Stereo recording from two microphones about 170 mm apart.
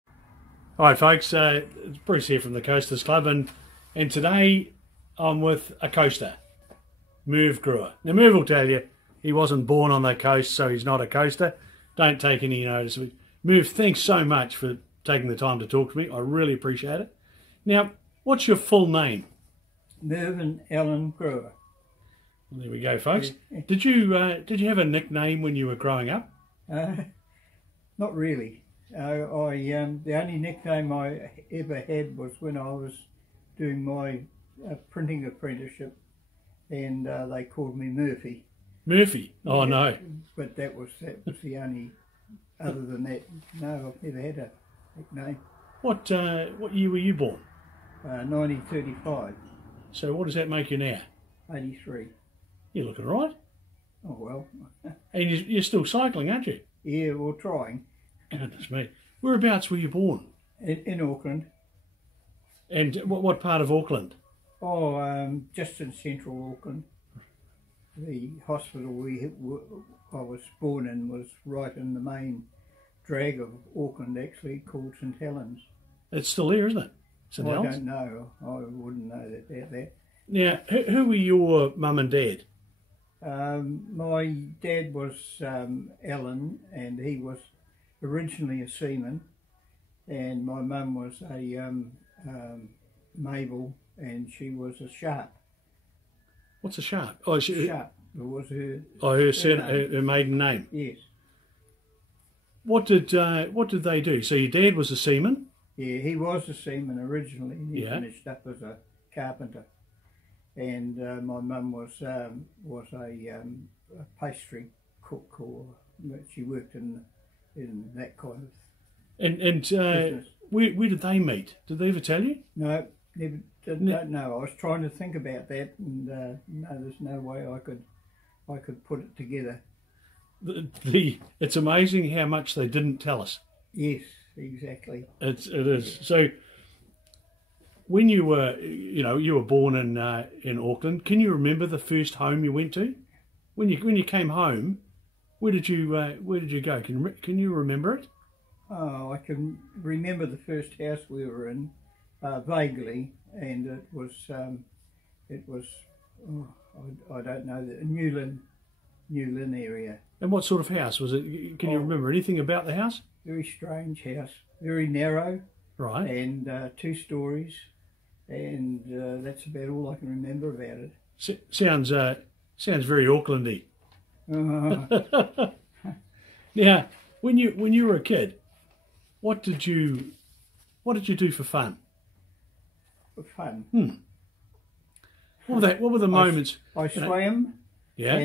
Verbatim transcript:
Alright folks, uh, it's Bruce here from the Coasters Club, and, and today I'm with a coaster, Merv Gruer. Now Merv will tell you he wasn't born on the coast, so he's not a coaster. Don't take any notice of it. Merv, thanks so much for taking the time to talk to me. I really appreciate it. Now, what's your full name? Mervyn Allen Gruer. Well, there we go, folks. Did you uh, did you have a nickname when you were growing up? Uh, not really. Uh, I um, the only nickname I ever had was when I was doing my uh, printing apprenticeship, and uh, they called me Murphy. Murphy? Oh yeah, no! But that was that was the only. Other than that, no, I've never had a nickname. What uh, what year were you born? Uh, nineteen thirty-five. So what does that make you now? eighty-three. You're looking all right. Oh well. And you're still cycling, aren't you? Yeah, well, trying. Goodness me. Whereabouts were you born? In, in Auckland. And what, what part of Auckland? Oh, um, just in central Auckland. The hospital we I was born in was right in the main drag of Auckland, actually, called St Helens. It's still there, isn't it? St I Helens? I don't know. I wouldn't know that about that. Now, who, who were your mum and dad? Um, my dad was um, Alan, and he was originally a seaman, and my mum was a um, um, Mabel, and she was a sharp. What's a sharp? Oh, she, sharp. It was her. Oh, her, her, her, her maiden name. Yes. What did uh, what did they do? So your dad was a seaman. Yeah, he was a seaman originally. He yeah. finished up as a carpenter, and uh, my mum was um, was a, um, a pastry cook, or she worked in in that kind of. And and uh, where where did they meet? Did they ever tell you? No, never. Didn't no. know. I was trying to think about that, and uh, no, there's no way I could I could put it together. The, the it's amazing how much they didn't tell us. Yes, exactly. It's it is. Yeah. So when you were, you know, you were born in uh, in Auckland. Can you remember the first home you went to? When you when you came home, where did you uh, where did you go? Can can you remember it? Oh, I can remember the first house we were in uh, vaguely, and it was um, it was oh, I, I don't know, the New Lynn New Lynn area. And what sort of house was it? Can you oh, remember anything about the house? Very strange house, very narrow, right, and uh, two stories, and uh, that's about all I can remember about it. S sounds uh, sounds very Aucklandy. Uh. Now, when you when you were a kid, what did you what did you do for fun? For fun. Hmm. What were, that, what were the moments? I, I swam. Yeah.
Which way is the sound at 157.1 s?
10° left (ahead or behind).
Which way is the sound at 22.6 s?
35° right (ahead or behind).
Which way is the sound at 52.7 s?
35° right (ahead or behind).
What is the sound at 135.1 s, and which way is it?
Speech, 30° right (ahead or behind).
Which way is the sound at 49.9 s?
35° right (ahead or behind).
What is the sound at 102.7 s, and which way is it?
Speech, 30° right (ahead or behind).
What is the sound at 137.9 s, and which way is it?
Speech, 35° right (ahead or behind).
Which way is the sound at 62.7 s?
30° right (ahead or behind).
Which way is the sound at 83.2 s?
10° left (ahead or behind).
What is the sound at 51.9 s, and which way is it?
Speech, 5° left (ahead or behind).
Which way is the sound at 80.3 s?
35° right (ahead or behind).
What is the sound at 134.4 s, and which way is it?
Speech, 10° left (ahead or behind).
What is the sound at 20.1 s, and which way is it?
Speech, 10° left (ahead or behind).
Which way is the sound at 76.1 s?
35° right (ahead or behind).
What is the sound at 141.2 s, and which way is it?
Speech, 35° right (ahead or behind).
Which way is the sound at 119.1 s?
35° right (ahead or behind).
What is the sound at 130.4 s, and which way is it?
Speech, 35° right (ahead or behind).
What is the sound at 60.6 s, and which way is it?
Speech, 10° left (ahead or behind).